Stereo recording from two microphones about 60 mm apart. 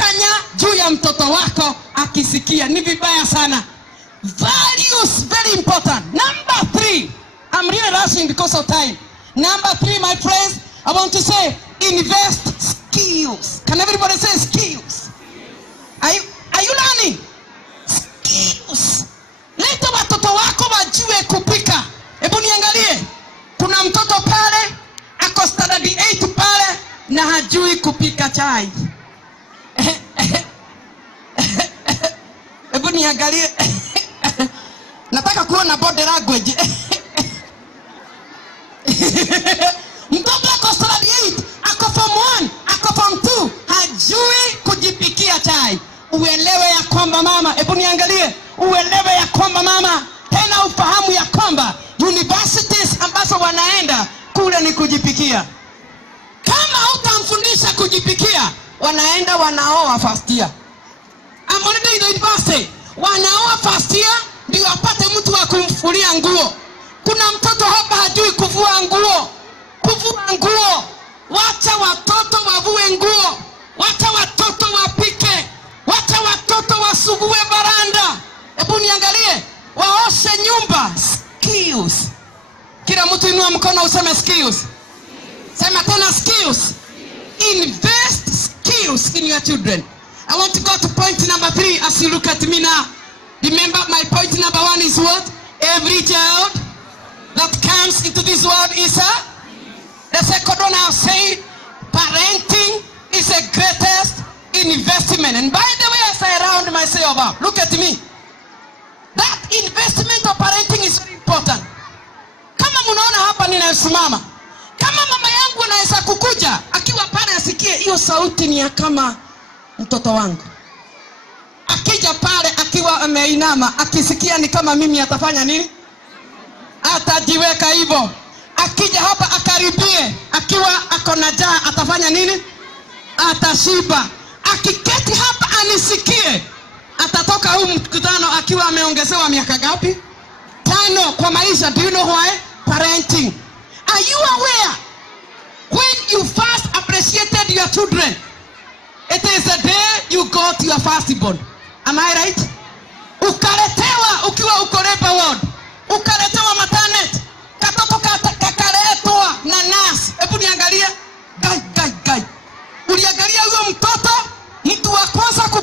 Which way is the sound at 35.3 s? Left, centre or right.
Right.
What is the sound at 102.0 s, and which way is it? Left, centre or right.
Music, right.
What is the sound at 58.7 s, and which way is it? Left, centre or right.
A man's voice, right.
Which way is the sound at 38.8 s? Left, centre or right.
Right.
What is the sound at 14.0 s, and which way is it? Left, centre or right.
Music, centre.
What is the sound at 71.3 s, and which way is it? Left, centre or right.
Speech, right.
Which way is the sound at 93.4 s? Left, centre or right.
Centre.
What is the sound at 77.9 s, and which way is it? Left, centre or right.
A man's voice, right.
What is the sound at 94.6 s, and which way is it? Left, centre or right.
A woman's voice, right.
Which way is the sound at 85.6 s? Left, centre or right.
Centre.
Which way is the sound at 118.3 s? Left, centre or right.
Centre.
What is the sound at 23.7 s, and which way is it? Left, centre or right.
Music, centre.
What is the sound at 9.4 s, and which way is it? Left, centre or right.
A man's voice, centre.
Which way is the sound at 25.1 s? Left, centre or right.
Centre.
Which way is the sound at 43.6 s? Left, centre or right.
Right.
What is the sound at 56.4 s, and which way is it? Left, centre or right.
Music, right.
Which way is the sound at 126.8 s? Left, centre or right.
Centre.